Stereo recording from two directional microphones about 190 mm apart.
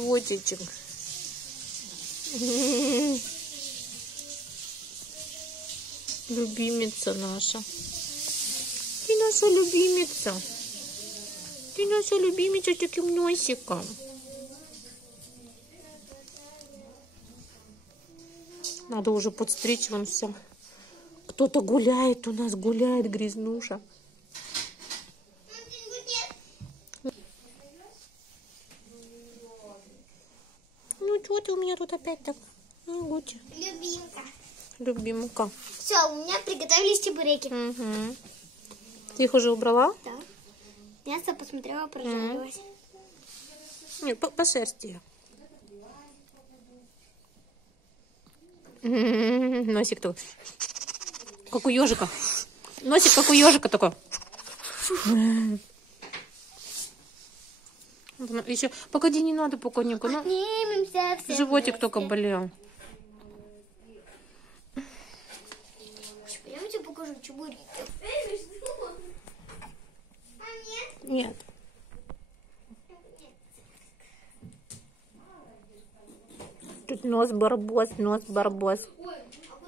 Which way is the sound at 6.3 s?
15° left (ahead or behind).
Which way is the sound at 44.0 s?
10° left (ahead or behind).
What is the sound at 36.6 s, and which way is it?
A child's voice, 25° right (ahead or behind).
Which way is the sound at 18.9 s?
15° left (ahead or behind).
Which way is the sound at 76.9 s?
10° left (ahead or behind).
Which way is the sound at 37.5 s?
5° left (ahead or behind).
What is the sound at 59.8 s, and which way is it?
Speech, centre (ahead or behind).